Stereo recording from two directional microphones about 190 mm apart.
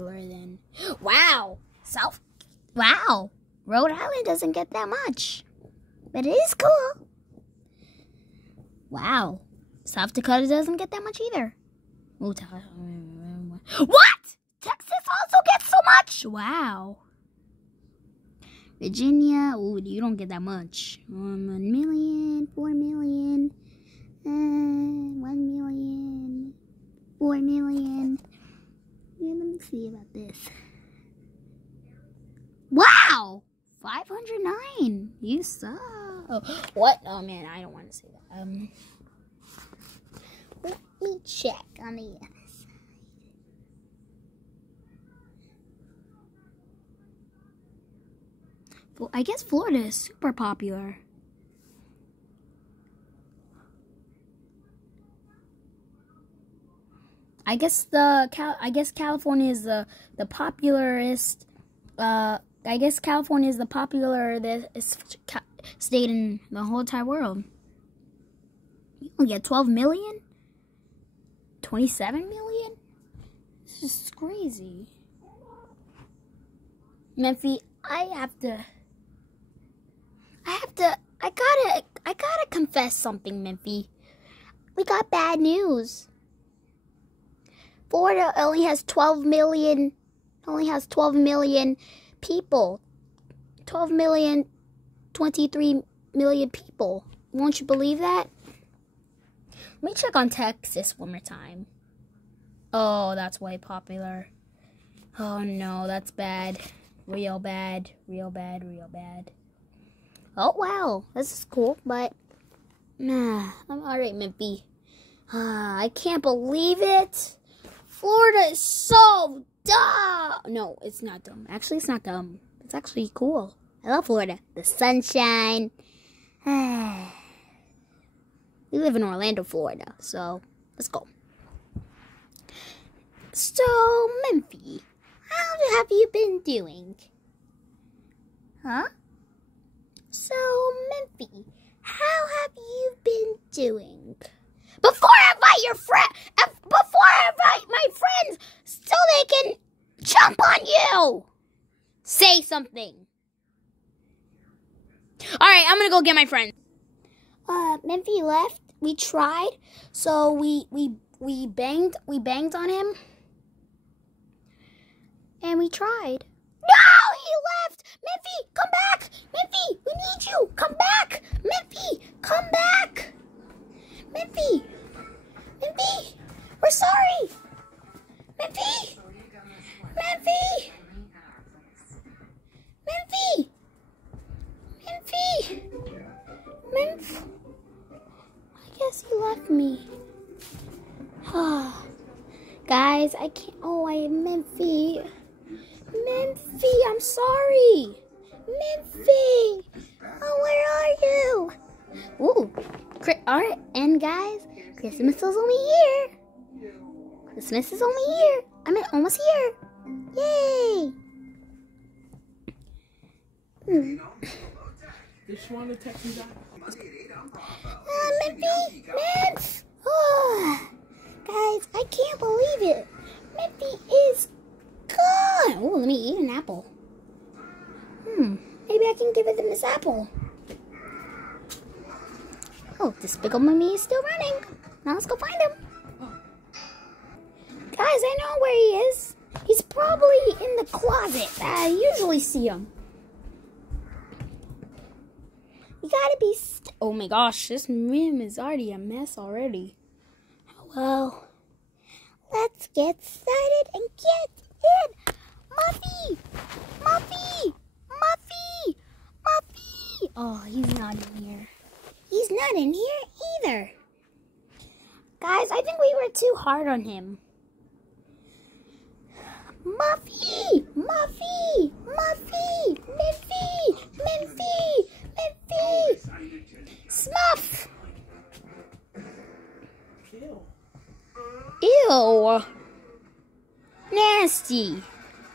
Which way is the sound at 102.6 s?
5° right (ahead or behind).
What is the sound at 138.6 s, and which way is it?
A child's voice, 5° left (ahead or behind).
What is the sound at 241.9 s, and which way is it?
Speech, 15° right (ahead or behind).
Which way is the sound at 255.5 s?
25° left (ahead or behind).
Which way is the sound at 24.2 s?
Centre (ahead or behind).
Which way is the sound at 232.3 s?
5° right (ahead or behind).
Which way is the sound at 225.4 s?
30° right (ahead or behind).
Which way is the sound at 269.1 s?
10° right (ahead or behind).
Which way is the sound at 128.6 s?
Centre (ahead or behind).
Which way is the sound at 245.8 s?
30° right (ahead or behind).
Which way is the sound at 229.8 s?
40° right (ahead or behind).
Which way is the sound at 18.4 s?
Centre (ahead or behind).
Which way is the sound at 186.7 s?
10° right (ahead or behind).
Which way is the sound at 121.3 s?
10° right (ahead or behind).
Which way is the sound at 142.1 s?
5° right (ahead or behind).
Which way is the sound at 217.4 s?
5° right (ahead or behind).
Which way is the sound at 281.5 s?
Centre (ahead or behind).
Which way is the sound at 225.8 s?
20° right (ahead or behind).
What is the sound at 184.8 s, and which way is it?
Music, 5° left (ahead or behind).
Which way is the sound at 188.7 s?
10° left (ahead or behind).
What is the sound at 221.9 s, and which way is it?
A child's voice, 35° right (ahead or behind).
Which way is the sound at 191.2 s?
5° right (ahead or behind).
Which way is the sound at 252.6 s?
25° right (ahead or behind).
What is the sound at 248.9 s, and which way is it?
A child's voice, 25° right (ahead or behind).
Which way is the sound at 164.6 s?
5° left (ahead or behind).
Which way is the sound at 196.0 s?
15° right (ahead or behind).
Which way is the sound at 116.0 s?
5° right (ahead or behind).